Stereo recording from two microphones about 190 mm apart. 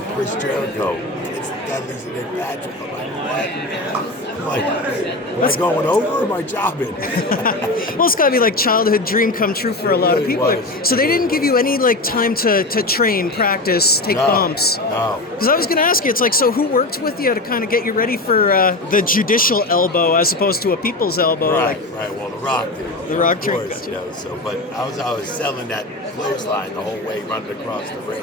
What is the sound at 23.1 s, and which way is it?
Speech, 45° left (ahead or behind).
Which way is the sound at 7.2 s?
50° left (ahead or behind).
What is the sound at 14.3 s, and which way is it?
Speech, 55° left (ahead or behind).